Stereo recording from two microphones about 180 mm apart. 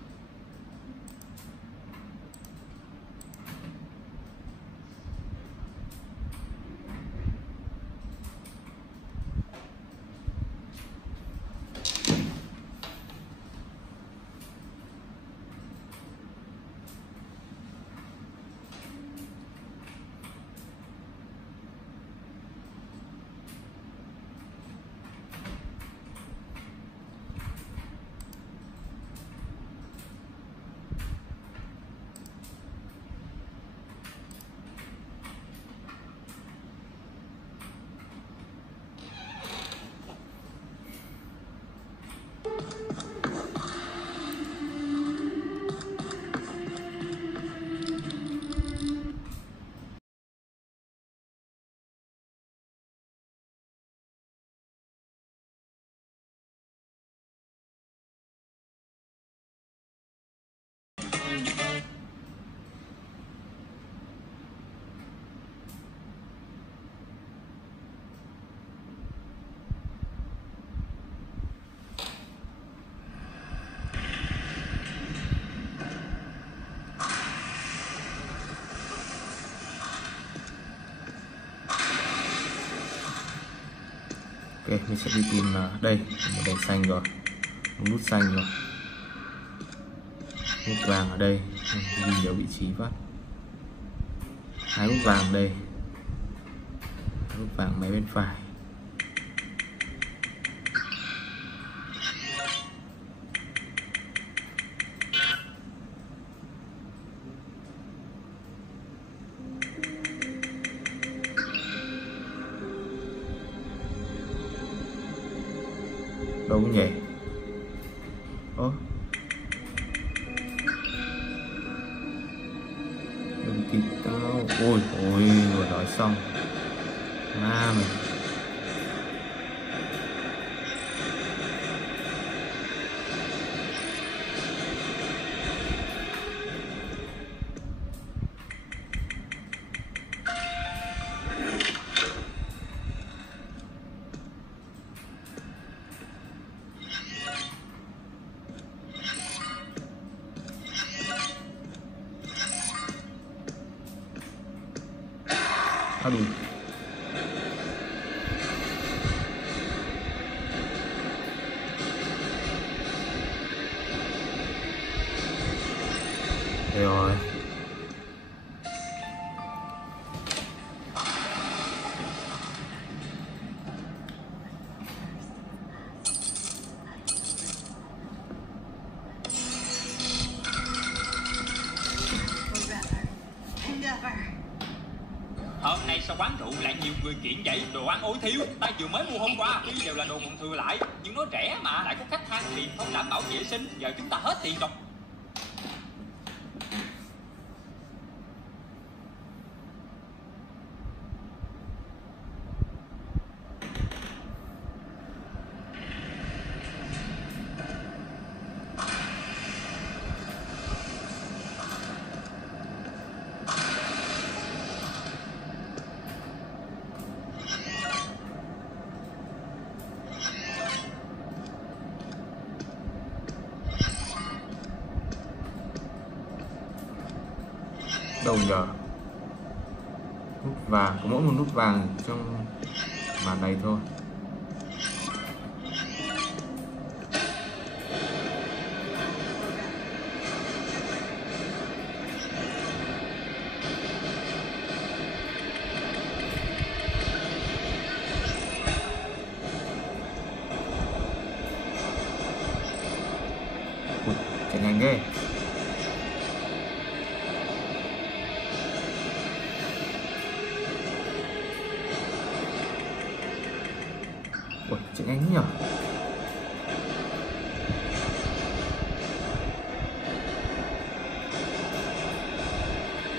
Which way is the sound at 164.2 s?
Centre (ahead or behind).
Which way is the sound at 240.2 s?
Centre (ahead or behind).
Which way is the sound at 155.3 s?
Centre (ahead or behind).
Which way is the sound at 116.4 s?
15° left (ahead or behind).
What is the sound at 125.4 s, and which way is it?
Vehicle, centre (ahead or behind).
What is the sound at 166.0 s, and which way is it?
Train, centre (ahead or behind).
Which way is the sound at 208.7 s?
Centre (ahead or behind).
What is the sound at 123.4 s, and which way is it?
Music, centre (ahead or behind).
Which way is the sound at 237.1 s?
Centre (ahead or behind).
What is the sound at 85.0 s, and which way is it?
Speech, centre (ahead or behind).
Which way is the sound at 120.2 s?
Centre (ahead or behind).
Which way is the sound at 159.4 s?
Centre (ahead or behind).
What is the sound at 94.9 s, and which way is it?
Music, centre (ahead or behind).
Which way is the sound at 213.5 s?
Centre (ahead or behind).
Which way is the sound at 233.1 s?
Centre (ahead or behind).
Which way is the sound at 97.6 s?
15° left (ahead or behind).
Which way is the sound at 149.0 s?
Centre (ahead or behind).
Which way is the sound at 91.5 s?
Centre (ahead or behind).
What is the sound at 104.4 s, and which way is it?
Music, centre (ahead or behind).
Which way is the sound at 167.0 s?
Centre (ahead or behind).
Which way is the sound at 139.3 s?
Centre (ahead or behind).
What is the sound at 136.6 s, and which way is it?
Basketball bounce, centre (ahead or behind).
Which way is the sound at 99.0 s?
Centre (ahead or behind).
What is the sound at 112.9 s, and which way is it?
Music, 30° left (ahead or behind).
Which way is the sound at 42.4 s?
5° right (ahead or behind).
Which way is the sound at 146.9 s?
Centre (ahead or behind).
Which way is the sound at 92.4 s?
15° left (ahead or behind).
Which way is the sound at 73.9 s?
Centre (ahead or behind).